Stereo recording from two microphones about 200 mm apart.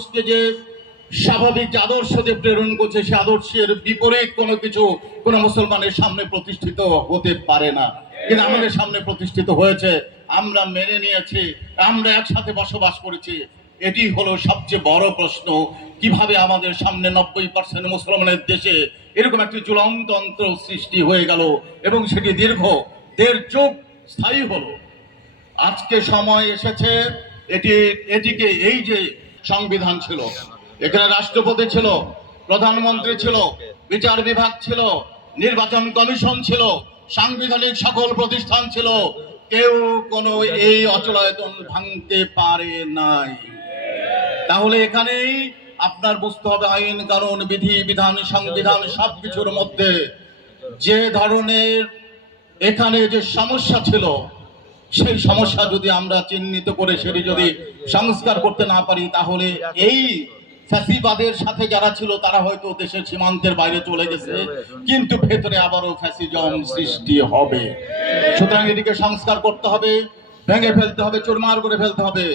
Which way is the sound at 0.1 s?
60° right (ahead or behind).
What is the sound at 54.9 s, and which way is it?
Speech, 60° right (ahead or behind).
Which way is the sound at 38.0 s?
45° right (ahead or behind).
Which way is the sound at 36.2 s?
50° right (ahead or behind).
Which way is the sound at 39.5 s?
60° right (ahead or behind).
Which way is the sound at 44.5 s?
60° right (ahead or behind).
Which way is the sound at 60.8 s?
40° right (ahead or behind).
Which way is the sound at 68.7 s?
60° right (ahead or behind).